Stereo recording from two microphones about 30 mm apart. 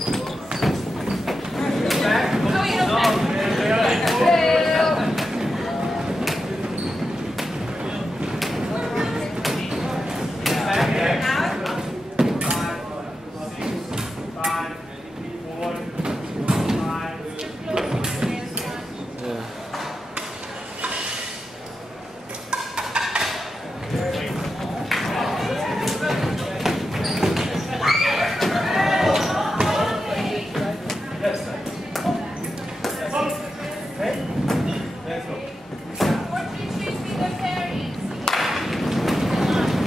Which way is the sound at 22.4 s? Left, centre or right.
Right.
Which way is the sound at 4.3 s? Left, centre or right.
Centre.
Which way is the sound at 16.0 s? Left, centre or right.
Right.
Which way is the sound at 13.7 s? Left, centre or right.
Centre.